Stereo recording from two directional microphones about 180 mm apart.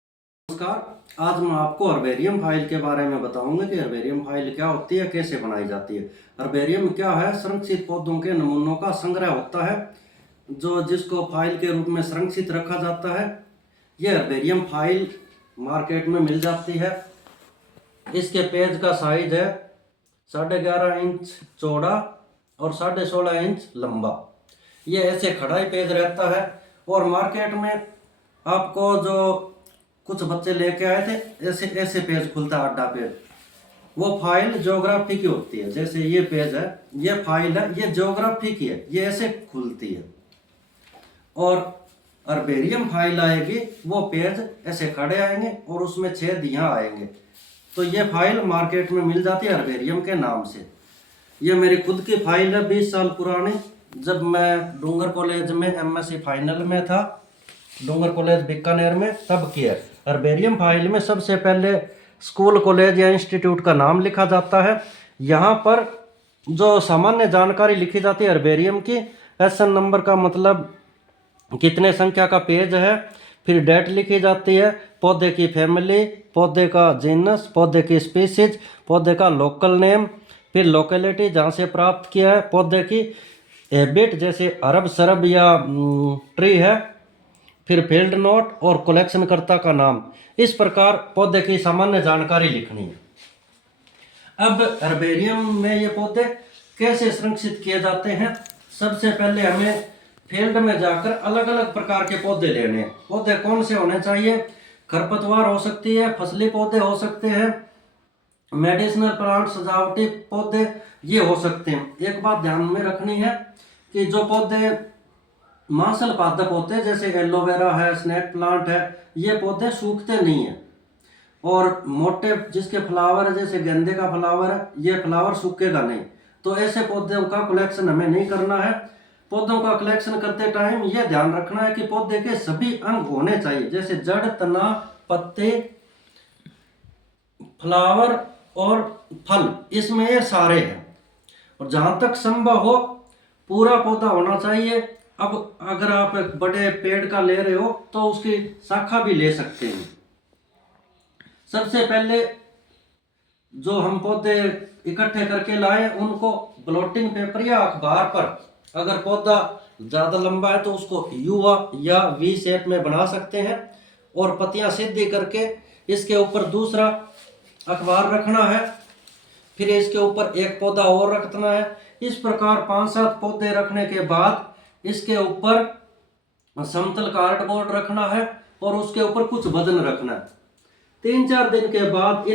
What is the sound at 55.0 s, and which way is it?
A man's voice, 45° right (ahead or behind).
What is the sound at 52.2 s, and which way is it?
Speech, 10° right (ahead or behind).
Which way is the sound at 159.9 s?
40° right (ahead or behind).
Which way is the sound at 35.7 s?
15° right (ahead or behind).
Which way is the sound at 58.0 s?
40° right (ahead or behind).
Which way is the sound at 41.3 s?
20° right (ahead or behind).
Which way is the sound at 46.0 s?
15° right (ahead or behind).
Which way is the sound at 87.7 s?
45° right (ahead or behind).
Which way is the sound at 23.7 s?
30° right (ahead or behind).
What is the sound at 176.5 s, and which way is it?
Speech, 20° right (ahead or behind).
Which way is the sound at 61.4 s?
20° right (ahead or behind).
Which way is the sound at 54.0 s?
20° right (ahead or behind).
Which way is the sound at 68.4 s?
25° right (ahead or behind).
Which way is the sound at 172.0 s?
25° right (ahead or behind).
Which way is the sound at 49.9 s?
15° right (ahead or behind).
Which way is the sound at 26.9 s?
15° right (ahead or behind).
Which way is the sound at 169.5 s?
45° right (ahead or behind).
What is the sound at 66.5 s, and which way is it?
Speech, 30° right (ahead or behind).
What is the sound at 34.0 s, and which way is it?
Speech, 15° right (ahead or behind).